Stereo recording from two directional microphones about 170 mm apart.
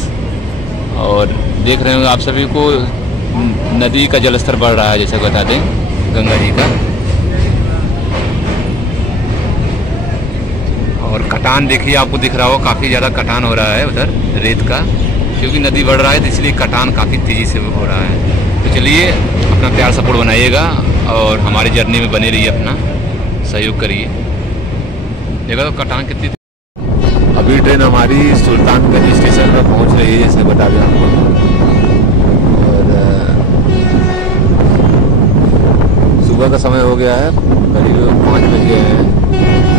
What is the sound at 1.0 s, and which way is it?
Speech, 35° left (ahead or behind).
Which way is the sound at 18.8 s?
Centre (ahead or behind).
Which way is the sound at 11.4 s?
10° left (ahead or behind).